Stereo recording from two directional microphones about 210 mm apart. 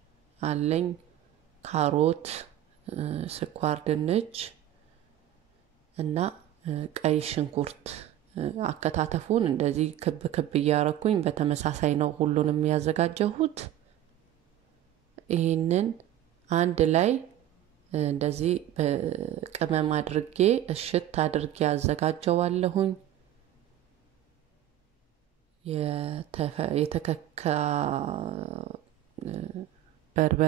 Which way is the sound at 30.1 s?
35° right (ahead or behind).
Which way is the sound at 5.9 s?
30° right (ahead or behind).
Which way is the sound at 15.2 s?
35° right (ahead or behind).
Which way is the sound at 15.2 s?
35° right (ahead or behind).